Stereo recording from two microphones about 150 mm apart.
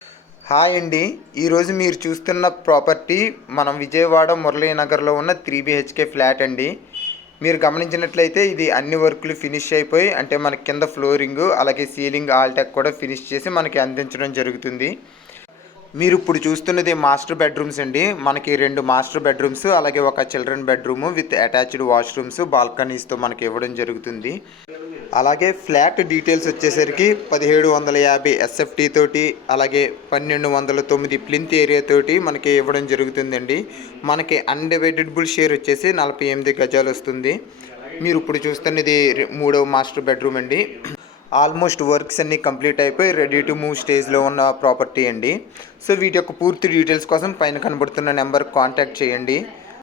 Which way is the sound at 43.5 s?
15° left (ahead or behind).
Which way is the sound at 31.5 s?
40° left (ahead or behind).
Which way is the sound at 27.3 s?
50° left (ahead or behind).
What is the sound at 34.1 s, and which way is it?
A man's voice, 35° left (ahead or behind).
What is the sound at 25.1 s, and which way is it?
A man's voice, 55° left (ahead or behind).